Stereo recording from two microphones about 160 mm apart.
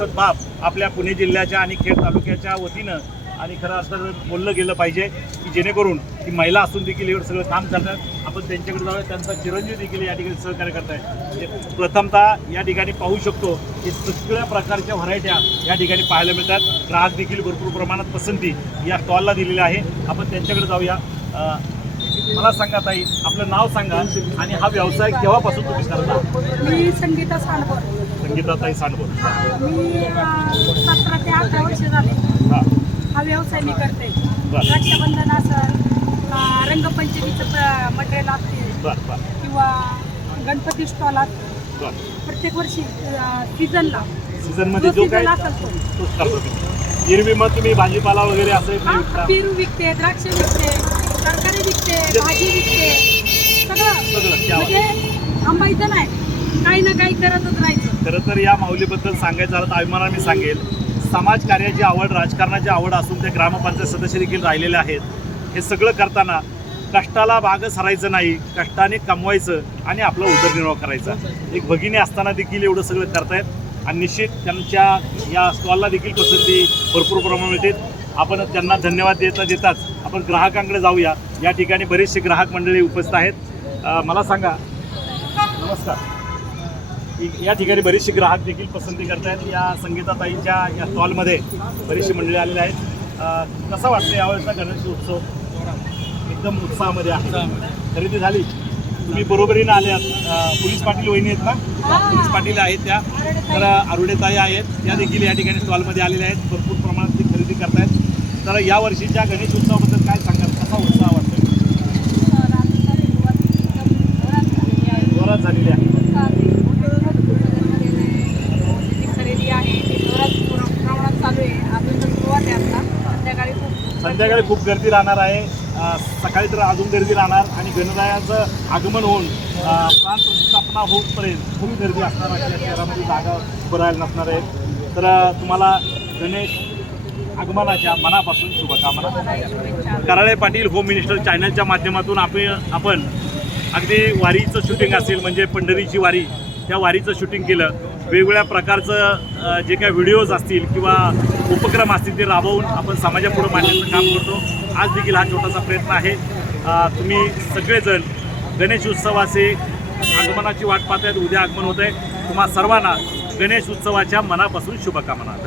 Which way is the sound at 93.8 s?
10° right (ahead or behind).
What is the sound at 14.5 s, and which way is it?
Speech, centre (ahead or behind).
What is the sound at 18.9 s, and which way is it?
Speech, centre (ahead or behind).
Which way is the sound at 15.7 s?
15° right (ahead or behind).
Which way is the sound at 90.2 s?
15° right (ahead or behind).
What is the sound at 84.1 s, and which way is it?
Speech, 15° right (ahead or behind).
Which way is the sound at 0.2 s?
5° right (ahead or behind).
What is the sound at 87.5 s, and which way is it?
Speech, 35° right (ahead or behind).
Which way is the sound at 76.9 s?
Centre (ahead or behind).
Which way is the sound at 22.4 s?
Centre (ahead or behind).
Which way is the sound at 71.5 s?
Centre (ahead or behind).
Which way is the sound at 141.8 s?
10° right (ahead or behind).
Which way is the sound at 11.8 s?
5° left (ahead or behind).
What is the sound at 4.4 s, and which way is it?
Speech, centre (ahead or behind).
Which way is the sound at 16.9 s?
5° left (ahead or behind).